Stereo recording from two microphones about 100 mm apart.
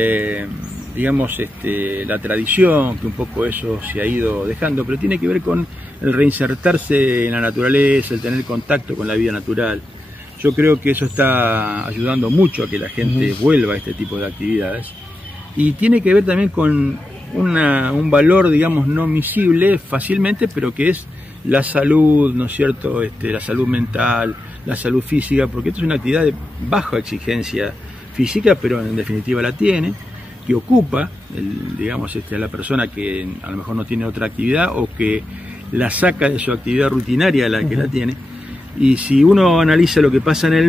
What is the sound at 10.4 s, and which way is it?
Speech, 20° right (ahead or behind).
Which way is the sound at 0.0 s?
15° right (ahead or behind).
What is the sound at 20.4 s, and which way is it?
Speech, 10° right (ahead or behind).